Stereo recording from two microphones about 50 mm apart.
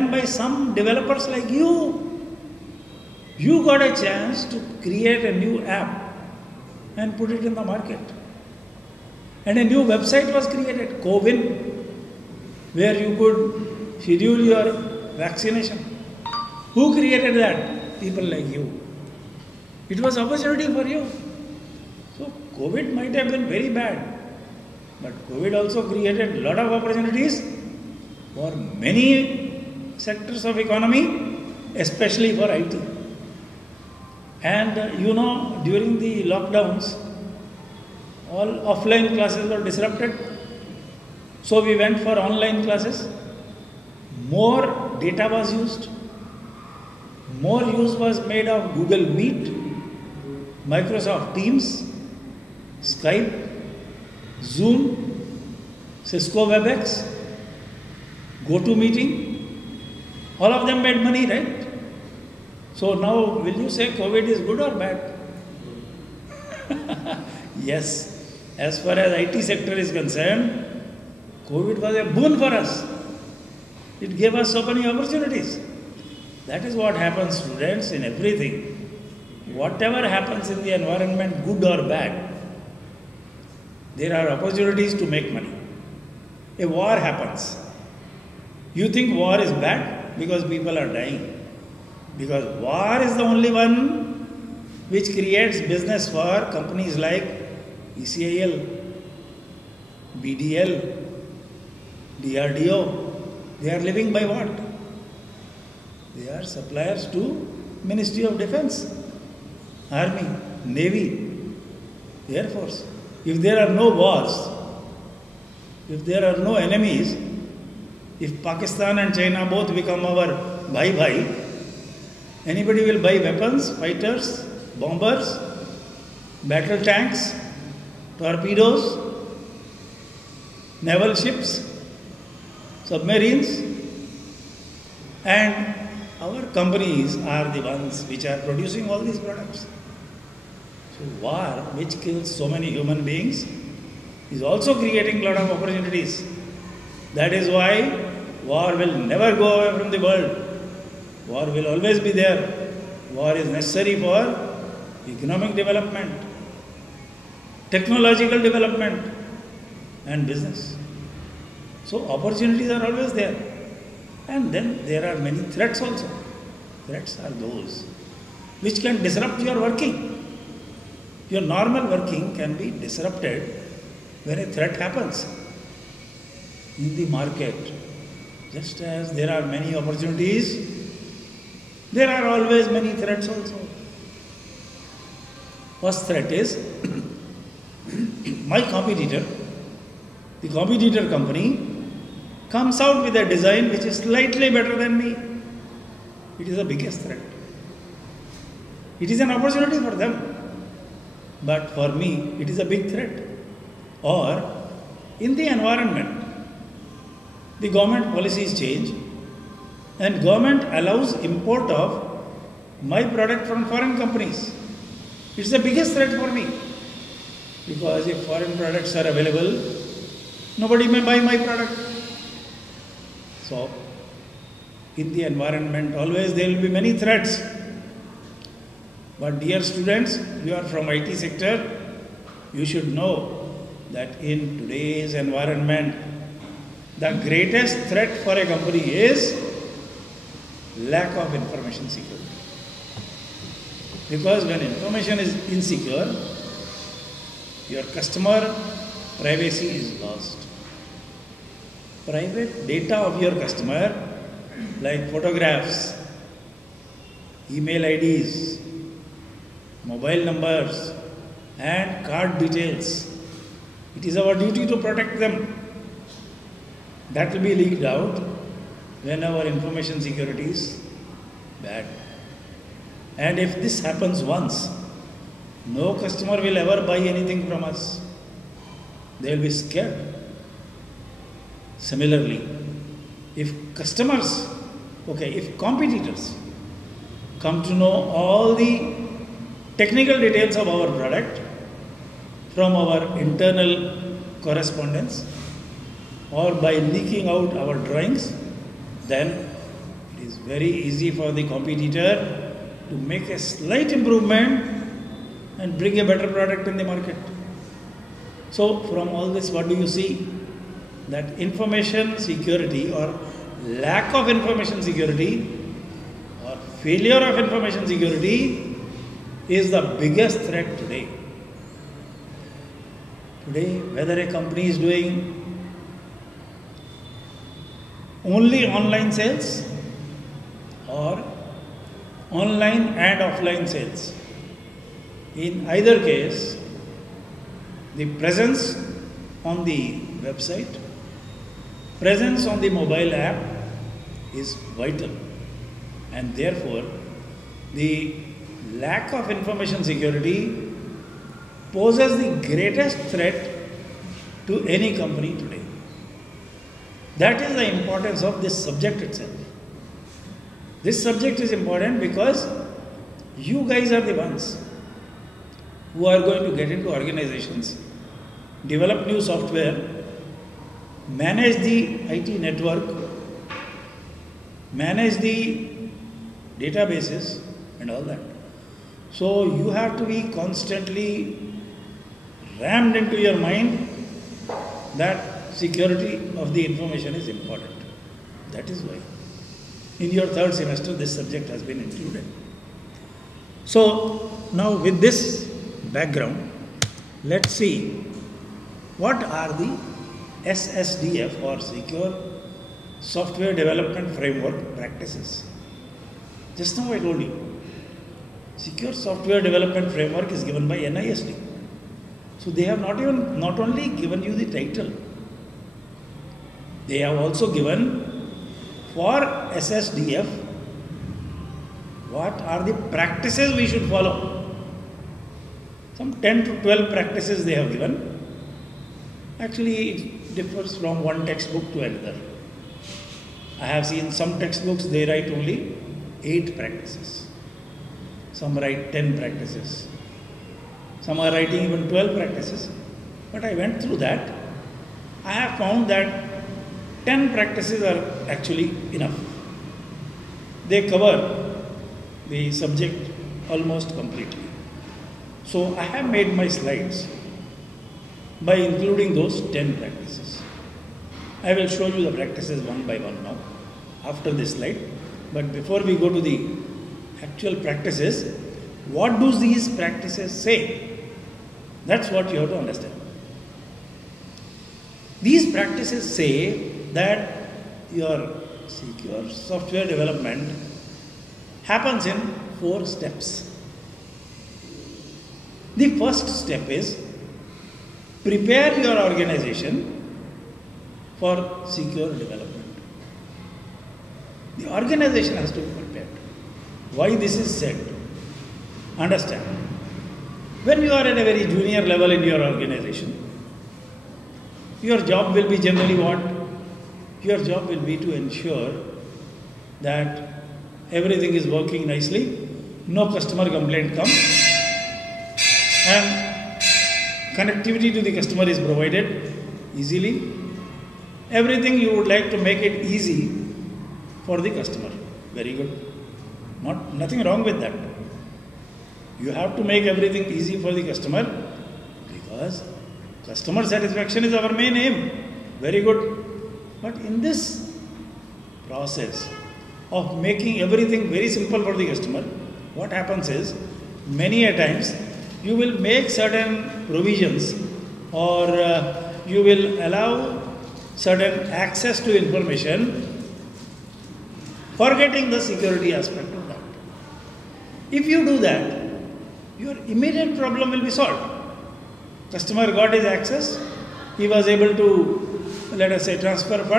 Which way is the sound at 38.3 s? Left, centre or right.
Centre.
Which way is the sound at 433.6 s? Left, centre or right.
Centre.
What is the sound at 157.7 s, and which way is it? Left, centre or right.
A man's voice, centre.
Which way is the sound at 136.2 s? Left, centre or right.
Centre.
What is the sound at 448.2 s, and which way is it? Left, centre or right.
A man's voice, centre.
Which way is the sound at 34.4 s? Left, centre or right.
Centre.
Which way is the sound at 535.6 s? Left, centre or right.
Centre.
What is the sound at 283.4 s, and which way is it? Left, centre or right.
A man's voice, centre.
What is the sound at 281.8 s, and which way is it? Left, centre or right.
A man's voice, centre.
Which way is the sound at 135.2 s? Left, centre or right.
Centre.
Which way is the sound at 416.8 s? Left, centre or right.
Centre.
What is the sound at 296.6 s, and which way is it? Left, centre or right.
A man's voice, centre.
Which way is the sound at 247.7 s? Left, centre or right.
Centre.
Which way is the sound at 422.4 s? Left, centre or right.
Centre.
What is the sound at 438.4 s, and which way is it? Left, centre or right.
A man's voice, centre.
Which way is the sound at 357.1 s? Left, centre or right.
Centre.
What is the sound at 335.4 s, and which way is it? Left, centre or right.
A man's voice, centre.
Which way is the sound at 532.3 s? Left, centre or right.
Centre.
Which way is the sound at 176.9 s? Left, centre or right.
Centre.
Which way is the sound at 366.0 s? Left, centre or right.
Centre.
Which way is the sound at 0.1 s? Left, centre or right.
Centre.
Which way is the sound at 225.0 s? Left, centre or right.
Centre.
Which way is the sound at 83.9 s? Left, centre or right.
Centre.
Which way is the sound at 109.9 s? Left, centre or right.
Centre.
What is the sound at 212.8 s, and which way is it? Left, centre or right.
A man's voice, centre.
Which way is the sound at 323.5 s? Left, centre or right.
Centre.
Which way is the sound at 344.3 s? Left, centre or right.
Centre.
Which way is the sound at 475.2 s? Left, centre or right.
Centre.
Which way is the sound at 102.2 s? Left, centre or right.
Centre.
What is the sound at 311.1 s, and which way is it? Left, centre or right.
A man's voice, centre.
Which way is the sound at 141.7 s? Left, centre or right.
Centre.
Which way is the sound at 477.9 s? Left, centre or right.
Centre.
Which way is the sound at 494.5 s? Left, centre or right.
Centre.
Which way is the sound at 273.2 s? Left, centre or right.
Centre.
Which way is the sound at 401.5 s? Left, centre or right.
Centre.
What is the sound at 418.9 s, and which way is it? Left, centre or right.
A man's voice, centre.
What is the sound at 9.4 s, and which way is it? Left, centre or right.
A man's voice, centre.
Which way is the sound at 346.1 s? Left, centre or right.
Centre.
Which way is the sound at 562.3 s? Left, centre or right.
Centre.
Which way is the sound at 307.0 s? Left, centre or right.
Centre.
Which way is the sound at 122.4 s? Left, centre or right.
Centre.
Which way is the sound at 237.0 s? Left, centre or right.
Centre.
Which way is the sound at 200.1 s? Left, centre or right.
Centre.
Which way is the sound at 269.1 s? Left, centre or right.
Centre.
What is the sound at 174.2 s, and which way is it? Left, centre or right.
A man's voice, centre.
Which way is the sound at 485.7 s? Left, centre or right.
Centre.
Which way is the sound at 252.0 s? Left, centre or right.
Centre.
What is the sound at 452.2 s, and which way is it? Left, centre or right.
A man's voice, centre.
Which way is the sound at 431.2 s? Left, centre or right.
Centre.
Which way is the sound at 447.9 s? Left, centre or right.
Centre.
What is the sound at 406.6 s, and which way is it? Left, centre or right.
A man's voice, centre.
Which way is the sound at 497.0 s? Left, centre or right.
Centre.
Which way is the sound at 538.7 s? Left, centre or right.
Centre.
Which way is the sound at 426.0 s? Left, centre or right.
Centre.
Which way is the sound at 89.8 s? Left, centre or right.
Centre.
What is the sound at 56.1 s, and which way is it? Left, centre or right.
A man's voice, centre.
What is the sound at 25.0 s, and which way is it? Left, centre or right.
A man's voice, centre.